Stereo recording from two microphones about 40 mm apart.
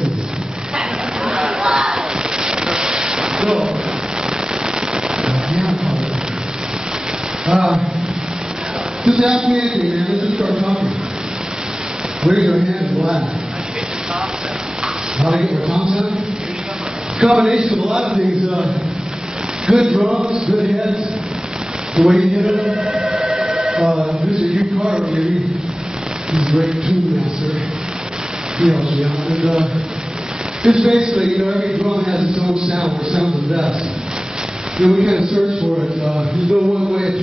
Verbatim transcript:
就挺好的啊，这是要规定的，这是多少年？我有很多案。How to get your content? Combination of a lot of things. Uh, good drums, good heads, the way you hit it. Uh, Mister Hugh Carter, maybe. He's a great tune master. He helps me out. And uh, it's basically, you know, every drum has its own sound, or sounds the best. Then we kind of search for it. Uh, there's no one way to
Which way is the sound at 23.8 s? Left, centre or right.
Centre.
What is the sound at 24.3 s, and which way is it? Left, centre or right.
Chant, centre.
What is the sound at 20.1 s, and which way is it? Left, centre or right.
A man's voice, centre.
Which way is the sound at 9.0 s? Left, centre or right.
Centre.